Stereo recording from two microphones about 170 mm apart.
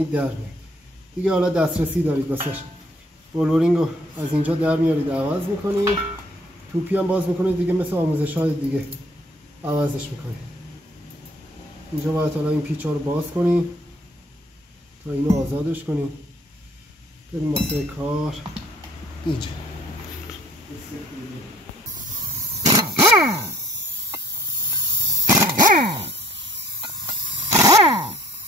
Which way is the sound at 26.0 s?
90° right.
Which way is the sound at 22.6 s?
20° right (ahead or behind).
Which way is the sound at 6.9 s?
10° right (ahead or behind).